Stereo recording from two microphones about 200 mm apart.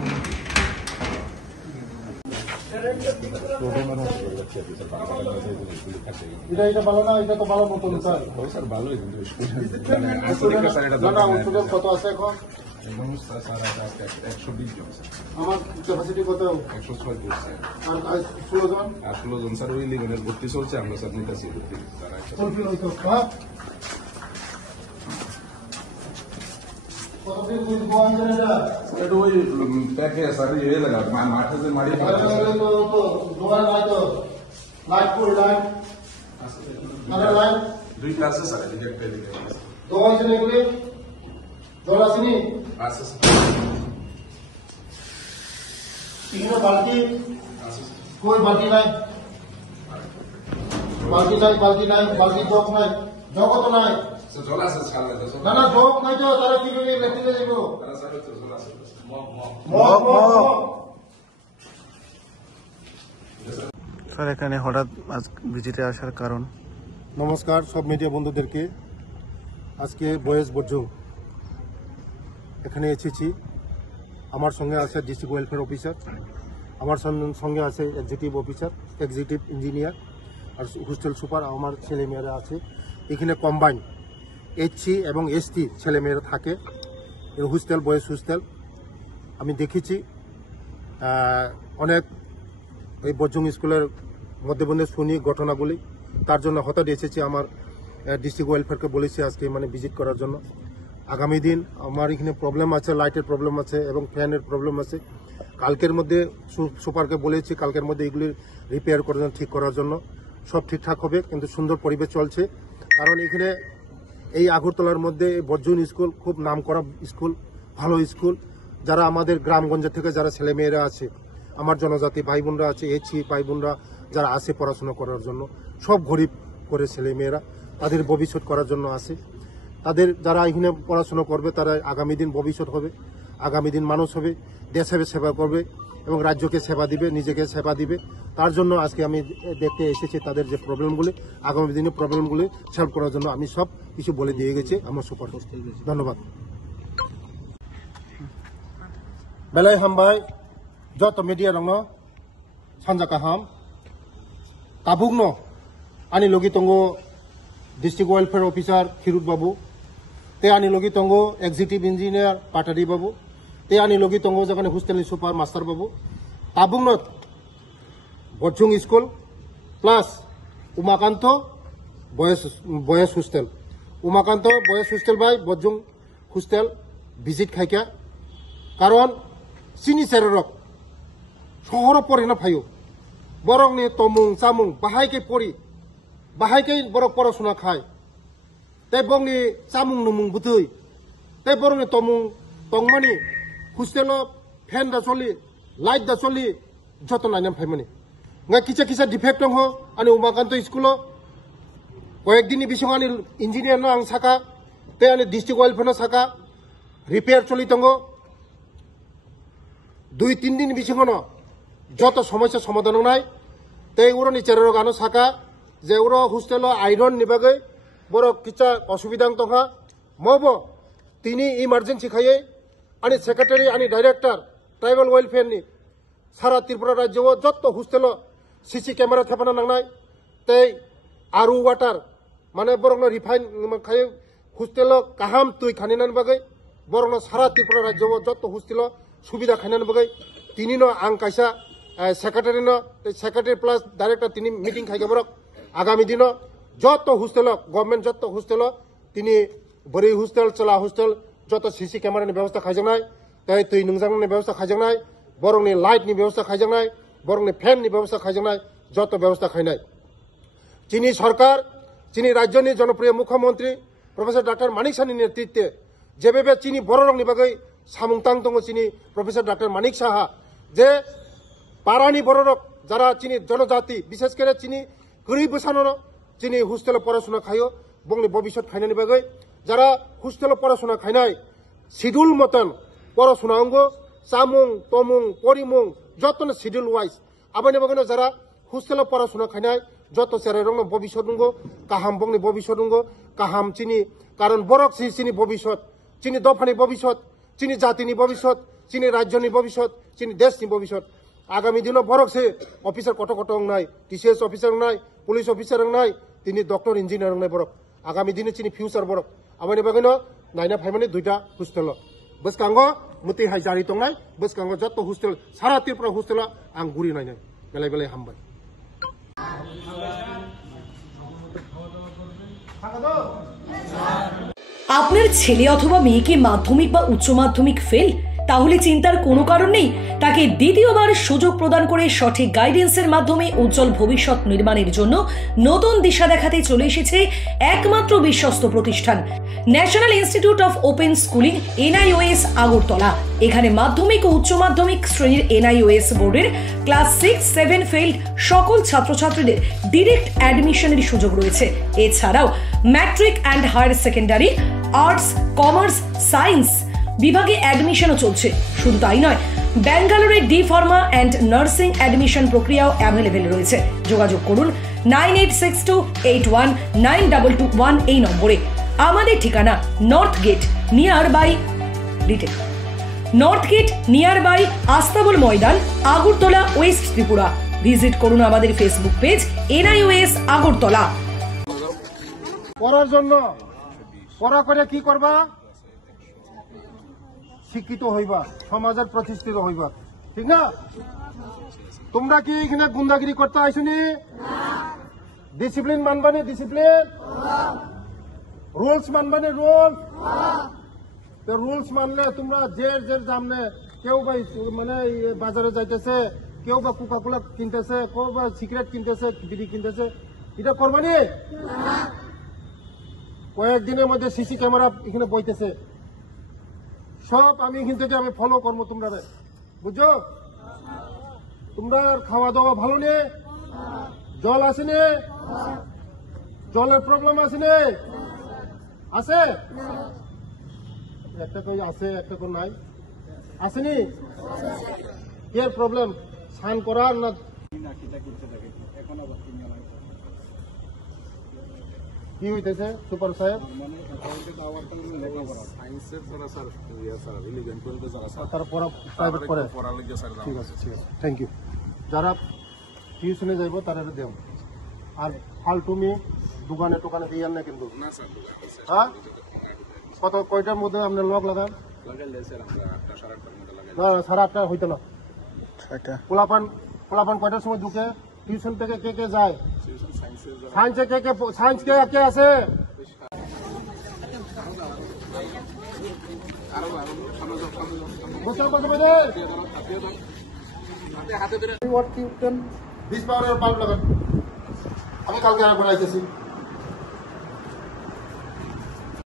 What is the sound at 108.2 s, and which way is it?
Speech, 45° left (ahead or behind).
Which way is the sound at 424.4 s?
45° left (ahead or behind).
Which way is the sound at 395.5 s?
40° left (ahead or behind).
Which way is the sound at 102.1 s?
45° left (ahead or behind).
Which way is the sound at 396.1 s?
35° left (ahead or behind).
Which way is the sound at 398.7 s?
45° left (ahead or behind).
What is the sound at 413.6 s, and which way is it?
A man's voice, 50° left (ahead or behind).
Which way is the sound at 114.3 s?
50° left (ahead or behind).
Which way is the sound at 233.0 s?
Centre (ahead or behind).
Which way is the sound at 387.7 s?
40° left (ahead or behind).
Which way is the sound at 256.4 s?
5° left (ahead or behind).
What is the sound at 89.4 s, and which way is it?
Speech, 45° left (ahead or behind).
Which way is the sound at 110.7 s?
50° left (ahead or behind).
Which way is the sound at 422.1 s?
45° left (ahead or behind).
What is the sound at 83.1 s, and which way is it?
Speech, 50° left (ahead or behind).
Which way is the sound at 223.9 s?
5° left (ahead or behind).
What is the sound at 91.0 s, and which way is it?
Speech, 45° left (ahead or behind).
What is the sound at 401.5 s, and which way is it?
A man's voice, 45° left (ahead or behind).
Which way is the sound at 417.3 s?
55° left (ahead or behind).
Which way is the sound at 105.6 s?
55° left (ahead or behind).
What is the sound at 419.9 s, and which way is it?
A man's voice, 50° left (ahead or behind).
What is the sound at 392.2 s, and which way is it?
A man's voice, 50° left (ahead or behind).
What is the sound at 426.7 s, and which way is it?
A man's voice, 50° left (ahead or behind).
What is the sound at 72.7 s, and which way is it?
Speech, 45° left (ahead or behind).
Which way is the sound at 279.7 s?
5° left (ahead or behind).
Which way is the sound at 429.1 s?
50° left (ahead or behind).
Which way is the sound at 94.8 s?
45° left (ahead or behind).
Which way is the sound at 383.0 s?
55° left (ahead or behind).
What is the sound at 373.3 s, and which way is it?
Speech, centre (ahead or behind).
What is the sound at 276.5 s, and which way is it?
A man's voice, centre (ahead or behind).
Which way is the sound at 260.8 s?
5° left (ahead or behind).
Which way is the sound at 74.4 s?
45° left (ahead or behind).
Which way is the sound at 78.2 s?
45° left (ahead or behind).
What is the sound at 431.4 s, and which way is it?
A man's voice, 50° left (ahead or behind).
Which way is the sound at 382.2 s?
55° left (ahead or behind).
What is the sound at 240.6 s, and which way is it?
A man's voice, centre (ahead or behind).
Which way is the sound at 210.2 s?
5° left (ahead or behind).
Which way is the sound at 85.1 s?
45° left (ahead or behind).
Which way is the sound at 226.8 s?
Centre (ahead or behind).